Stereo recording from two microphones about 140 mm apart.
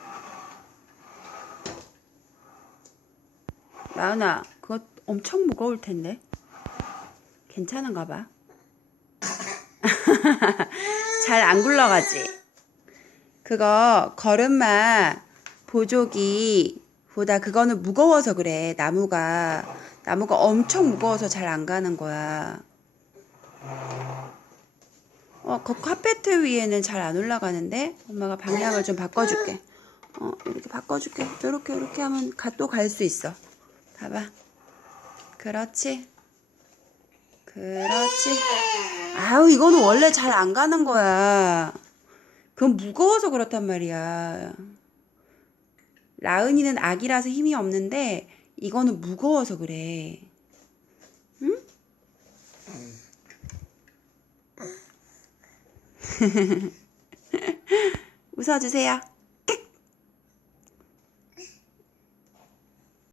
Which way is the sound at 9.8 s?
10° left (ahead or behind).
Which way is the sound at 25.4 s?
Centre (ahead or behind).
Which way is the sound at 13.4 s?
5° left (ahead or behind).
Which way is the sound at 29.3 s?
15° right (ahead or behind).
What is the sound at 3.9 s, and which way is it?
Speech, 10° left (ahead or behind).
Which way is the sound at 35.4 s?
Centre (ahead or behind).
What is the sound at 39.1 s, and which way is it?
A woman's voice, 15° right (ahead or behind).